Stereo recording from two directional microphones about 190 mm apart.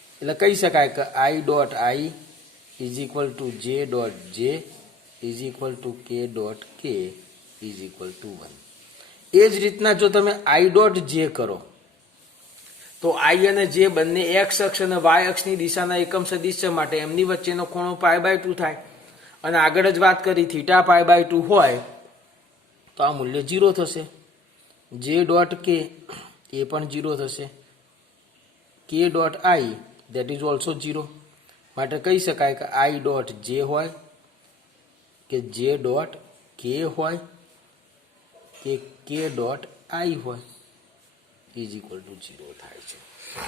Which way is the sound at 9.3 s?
25° right (ahead or behind).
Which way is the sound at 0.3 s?
25° right (ahead or behind).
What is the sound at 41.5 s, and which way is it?
Speech, 25° right (ahead or behind).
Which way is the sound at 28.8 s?
25° right (ahead or behind).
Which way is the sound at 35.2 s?
25° right (ahead or behind).